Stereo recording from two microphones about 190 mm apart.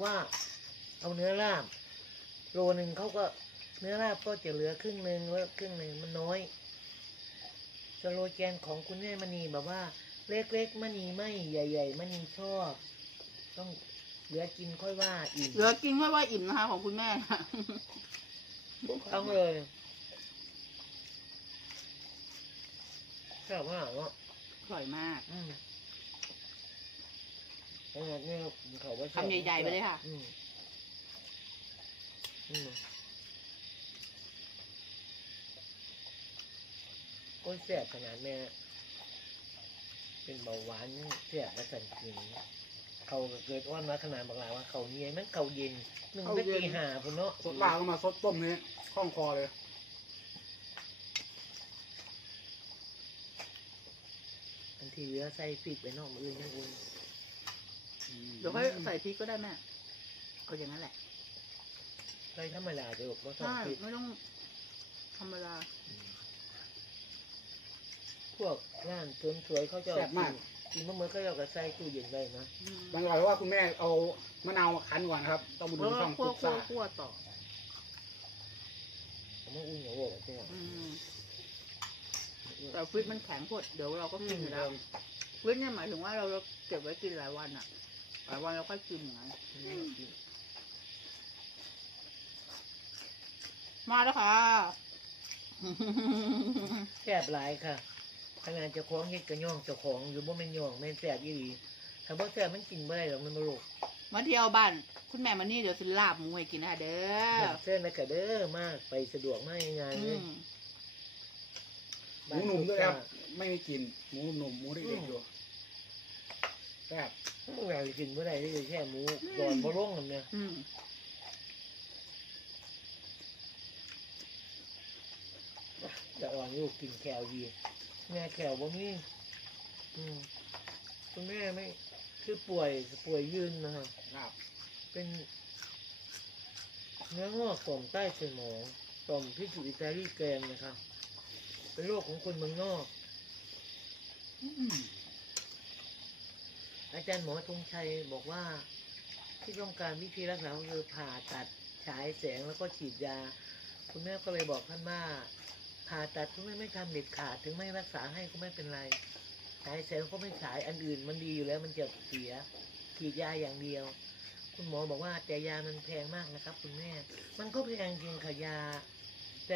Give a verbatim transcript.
ว่าเอาเนื้อลาบโลหนึ่งเขาก็เนื้อลาบก็จะเหลือครึ่งหนึ่งแล้วครึ่งหนึ่งมันน้อยสโลแกนของคุณแม่มณีแบบว่าเล็กๆมณีไม่ใหญ่ๆมณีชอบต้องเหลือกินค่อยว่าอิ่มเหลือกินค่อยว่าอิ่มนะคะของคุณแม่ต้องเลยชอบมากเนาะอร่อยมากอืมเนี่ยเขาว่าทำใหญ่ๆไปเลยค่ะอืมอืมก็แสบขนาดแม่เป็นเบาหวานนี่แสบมาสั่นกินเขาเกิดอ้อนมาขนาดบางรายว่าเขาเย็นมันเขาเย็นหนึ่งก็ตีหาพุ่นเนาะสดลาก็มาสดต้มนี้คล่องคอเลยอันที่เหลือใส่พริกไปนอกมืออื่นยังอุ่นเดี๋ยวค่อยใส่พริกก็ได้แม่ก็อย่างนั้นแหละใส่ธรรมดาจะอบไม่ต้องพริกไม่ต้องธรรมดาพวกร้านเสริมสวยเขาจะแซ่บมากกินเมื่อเมื่อก็เอากระใส่ตู้เย็นได้นะบางรายว่าคุณแม่เอามะนาวมาคั้นก่อนครับต้องมาดูช่องคุกซ่าคั่วต่อผมไม่อุ่นเหนียวเลยใช่ไหมแต่ฟรีซมันแข็งพดเดี๋ยวเราก็กินอยู่แล้วฟรีซเนี่ยหมายถึงว่าเราเก็บไว้กินหลายวันอ่ะหลายวันเราค่อยกินอย่างนั้นมาแล้วค่ะแซ่บหลายค่ะขนาดเจ้าของเฮ็ดกระย่องเจ้าของหรือว่ามันย่องมันแซ่บยี่หลีถ้าบ่แซ่บมันกินไม่ได้หรอกมันไม่รู้มาเที่ยวบ้านคุณแม่มานี่เดี๋ยวสิลาบหมูให้กินนะเด้อเส้นนะกะเด้อมากไปสะดวกมากง่ายเลยหมูหนุ่มด้วยครับไม่มีกลิ่นหมูหนุ่มหมูเด็กๆอยู่แซ่บเรากินเมื่อไรที่แค่หมูดอนบะร่งกันเนี่ยจะอ่อนลูกกินแคลดีแม่แคลบ่มีคุณแม่ไม่คือป่วยป่วยยืนนะครับเป็นเนื้องอกต่อมใต้สมองต่อมพิษสุอิตาลีแกนนะครับเป็นโรคของคนเมืองนอกอาจารย์หมอธงชัยบอกว่าที่ต้องการวิธีรักษาคือผ่าตัดฉายแสงแล้วก็ฉีดยาคุณแม่ก็เลยบอกท่านว่าผ่าตัดคุณแม่ไม่ทำเด็ดขาดถึงไม่รักษาให้ก็ไม่เป็นไรฉายแสงก็ไม่ฉายอันอื่นมันดีอยู่แล้วมันจะเสียฉีดยาอย่างเดียวคุณหมอบอกว่าแต่ยามันแพงมากนะครับคุณแม่มันก็แพงจริงค่ะยา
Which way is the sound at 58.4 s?
15° right (ahead or behind).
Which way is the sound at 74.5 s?
20° left (ahead or behind).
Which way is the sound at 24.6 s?
20° right (ahead or behind).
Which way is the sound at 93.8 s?
25° right (ahead or behind).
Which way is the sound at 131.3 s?
5° right (ahead or behind).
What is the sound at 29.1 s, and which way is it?
Speech, 30° right (ahead or behind).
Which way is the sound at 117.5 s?
10° right (ahead or behind).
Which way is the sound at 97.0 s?
5° right (ahead or behind).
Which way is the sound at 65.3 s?
15° right (ahead or behind).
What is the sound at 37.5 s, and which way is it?
Cricket, 5° right (ahead or behind).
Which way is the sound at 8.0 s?
10° right (ahead or behind).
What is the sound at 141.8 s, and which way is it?
Speech, 10° right (ahead or behind).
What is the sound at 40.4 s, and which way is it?
Cricket, 10° right (ahead or behind).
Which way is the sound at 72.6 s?
15° left (ahead or behind).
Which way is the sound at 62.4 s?
5° right (ahead or behind).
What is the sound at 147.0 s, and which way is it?
Speech, 5° right (ahead or behind).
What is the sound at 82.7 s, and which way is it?
Speech, 20° right (ahead or behind).